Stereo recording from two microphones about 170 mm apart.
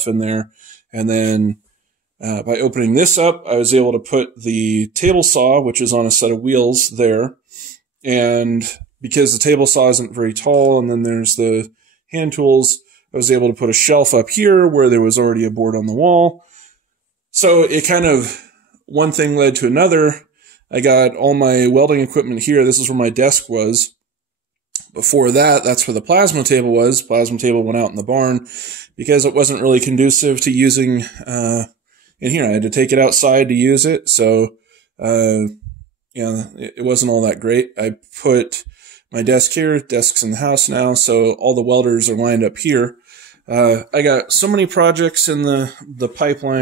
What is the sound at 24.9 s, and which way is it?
Speech, 80° right.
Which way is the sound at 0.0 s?
40° right (ahead or behind).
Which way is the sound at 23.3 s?
70° right (ahead or behind).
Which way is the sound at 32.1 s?
65° right (ahead or behind).